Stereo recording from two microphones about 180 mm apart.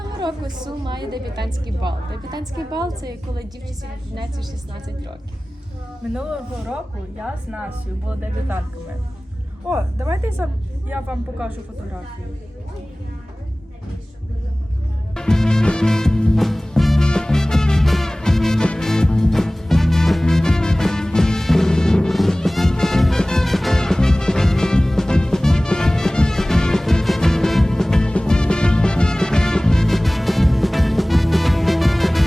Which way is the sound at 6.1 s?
5° right (ahead or behind).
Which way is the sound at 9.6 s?
10° right (ahead or behind).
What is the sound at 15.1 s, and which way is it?
Music, 5° left (ahead or behind).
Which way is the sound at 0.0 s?
25° right (ahead or behind).